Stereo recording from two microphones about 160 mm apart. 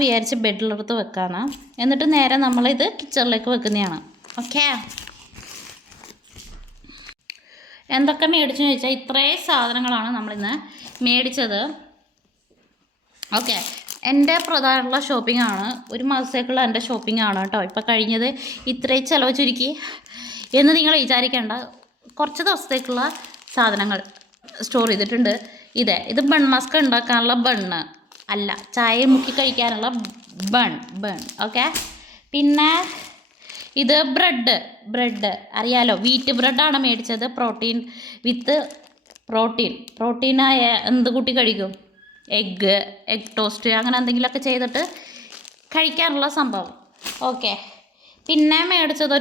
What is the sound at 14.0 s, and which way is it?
A woman's voice, 20° right (ahead or behind).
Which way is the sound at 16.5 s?
25° right (ahead or behind).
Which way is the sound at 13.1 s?
25° right (ahead or behind).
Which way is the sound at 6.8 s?
25° right (ahead or behind).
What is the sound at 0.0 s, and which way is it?
A woman's voice, 20° right (ahead or behind).